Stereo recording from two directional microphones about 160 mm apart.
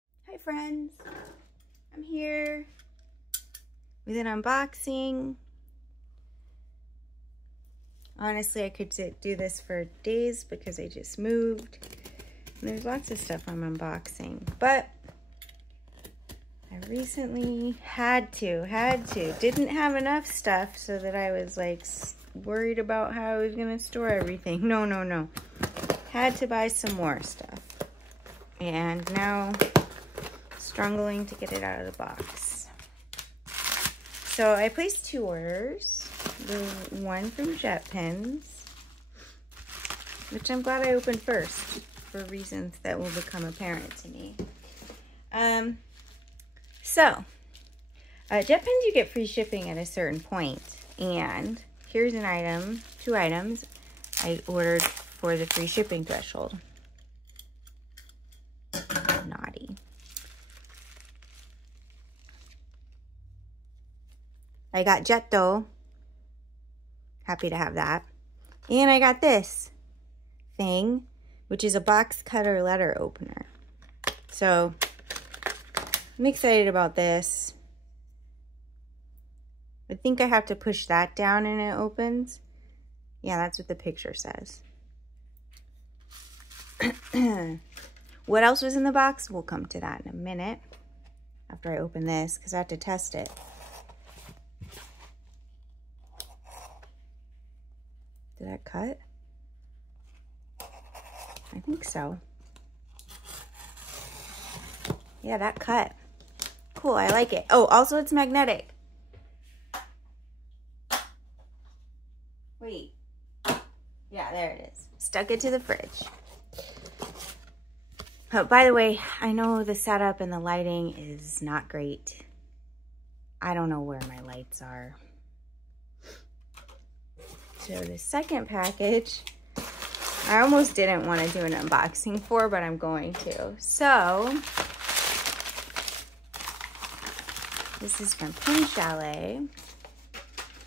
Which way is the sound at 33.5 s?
15° right (ahead or behind).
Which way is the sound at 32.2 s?
10° right (ahead or behind).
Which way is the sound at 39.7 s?
15° right (ahead or behind).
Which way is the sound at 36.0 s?
15° right (ahead or behind).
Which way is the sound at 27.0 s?
15° right (ahead or behind).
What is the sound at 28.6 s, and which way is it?
Speech, 5° right (ahead or behind).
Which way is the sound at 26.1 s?
Centre (ahead or behind).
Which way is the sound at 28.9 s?
15° right (ahead or behind).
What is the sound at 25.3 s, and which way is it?
Shuffling cards, 15° right (ahead or behind).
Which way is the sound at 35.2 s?
20° left (ahead or behind).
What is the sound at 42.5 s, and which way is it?
A woman's voice, centre (ahead or behind).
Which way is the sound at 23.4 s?
10° right (ahead or behind).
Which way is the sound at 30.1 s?
10° right (ahead or behind).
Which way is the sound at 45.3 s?
40° left (ahead or behind).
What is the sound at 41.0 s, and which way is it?
Speech, 5° right (ahead or behind).